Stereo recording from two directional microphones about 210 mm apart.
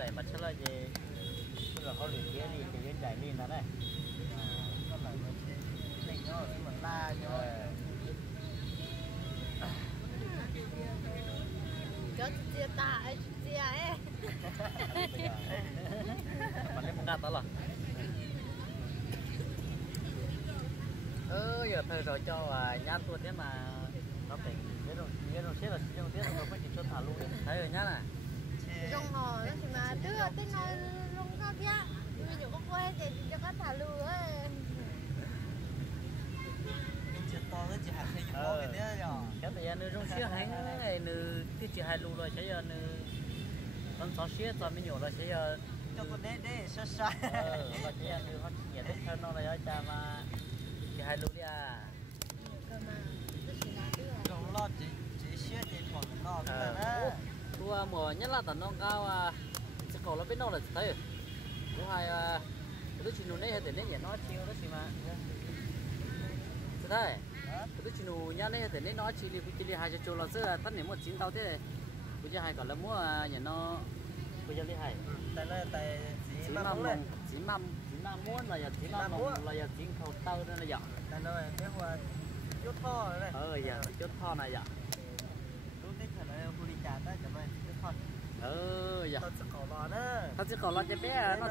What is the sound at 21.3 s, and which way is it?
Vehicle, 15° left (ahead or behind).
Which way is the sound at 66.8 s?
15° left (ahead or behind).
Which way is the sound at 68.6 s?
15° left (ahead or behind).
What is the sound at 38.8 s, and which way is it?
Speech, centre (ahead or behind).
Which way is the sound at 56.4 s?
15° left (ahead or behind).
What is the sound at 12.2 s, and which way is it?
Vehicle, 25° right (ahead or behind).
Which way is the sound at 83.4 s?
15° left (ahead or behind).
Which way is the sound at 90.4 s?
15° left (ahead or behind).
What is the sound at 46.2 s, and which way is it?
Speech, 5° right (ahead or behind).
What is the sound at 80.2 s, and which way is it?
Speech, 10° left (ahead or behind).